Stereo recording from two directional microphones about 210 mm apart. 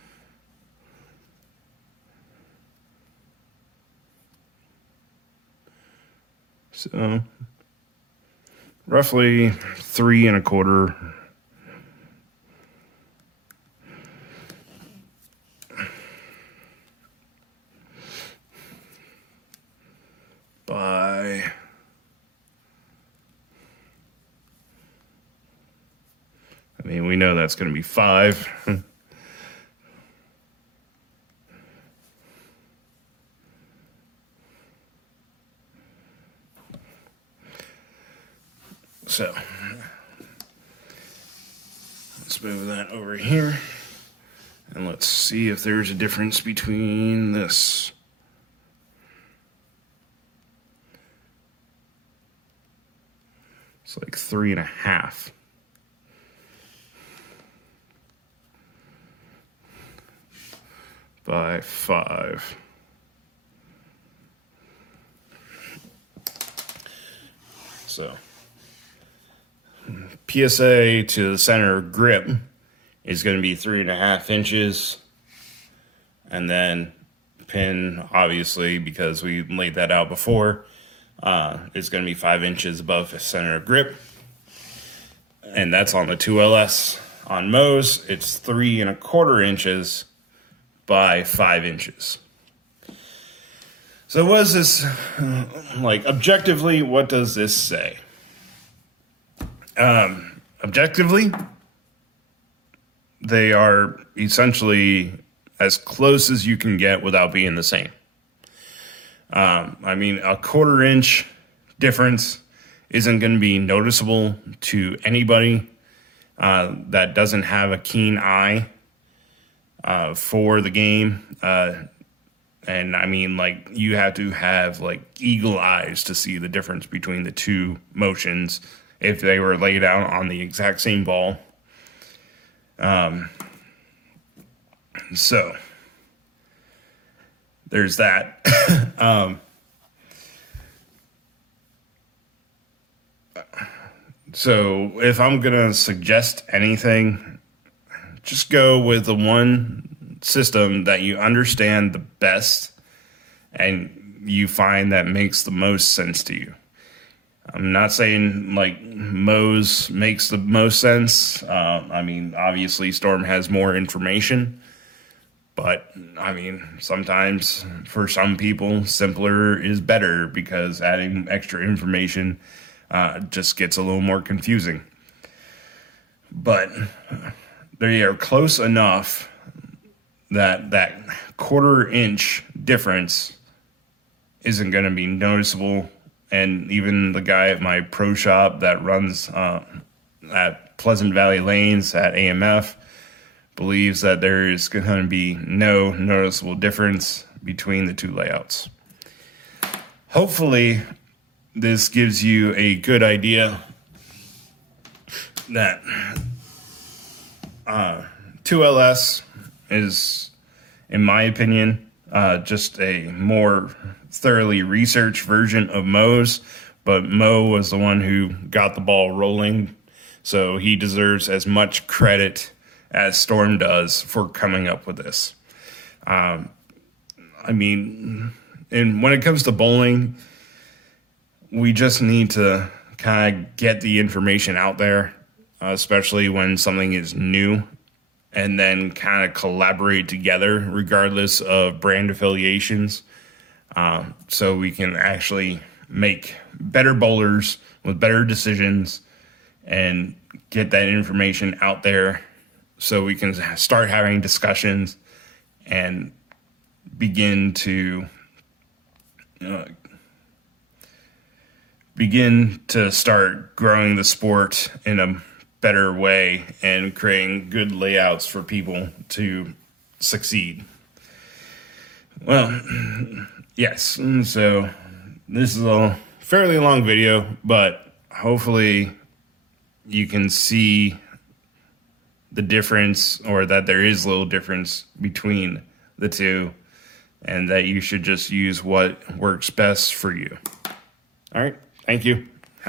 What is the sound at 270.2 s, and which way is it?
Speech, 40° right (ahead or behind).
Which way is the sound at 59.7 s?
50° right (ahead or behind).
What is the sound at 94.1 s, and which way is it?
A man's voice, 50° right (ahead or behind).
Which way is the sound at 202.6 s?
45° right (ahead or behind).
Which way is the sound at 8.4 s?
50° right (ahead or behind).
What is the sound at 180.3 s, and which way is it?
Speech, 50° right (ahead or behind).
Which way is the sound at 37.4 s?
45° right (ahead or behind).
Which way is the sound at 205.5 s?
45° right (ahead or behind).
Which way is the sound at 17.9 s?
50° right (ahead or behind).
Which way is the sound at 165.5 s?
45° right (ahead or behind).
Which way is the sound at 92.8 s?
30° right (ahead or behind).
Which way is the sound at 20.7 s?
50° right (ahead or behind).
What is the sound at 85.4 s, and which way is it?
Speech, 40° right (ahead or behind).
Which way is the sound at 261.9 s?
50° right (ahead or behind).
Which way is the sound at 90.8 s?
40° right (ahead or behind).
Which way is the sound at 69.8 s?
35° right (ahead or behind).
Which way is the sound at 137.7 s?
50° right (ahead or behind).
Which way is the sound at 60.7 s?
50° right (ahead or behind).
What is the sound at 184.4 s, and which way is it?
Speech, 50° right (ahead or behind).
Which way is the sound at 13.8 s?
45° right (ahead or behind).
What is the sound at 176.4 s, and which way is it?
Speech, 50° right (ahead or behind).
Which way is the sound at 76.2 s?
35° right (ahead or behind).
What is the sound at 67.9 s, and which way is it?
Speech, 30° right (ahead or behind).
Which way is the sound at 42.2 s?
50° right (ahead or behind).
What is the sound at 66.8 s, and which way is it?
Typing, 30° right (ahead or behind).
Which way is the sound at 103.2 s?
50° right (ahead or behind).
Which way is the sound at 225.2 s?
45° right (ahead or behind).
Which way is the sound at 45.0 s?
50° right (ahead or behind).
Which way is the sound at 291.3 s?
35° right (ahead or behind).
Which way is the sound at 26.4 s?
45° right (ahead or behind).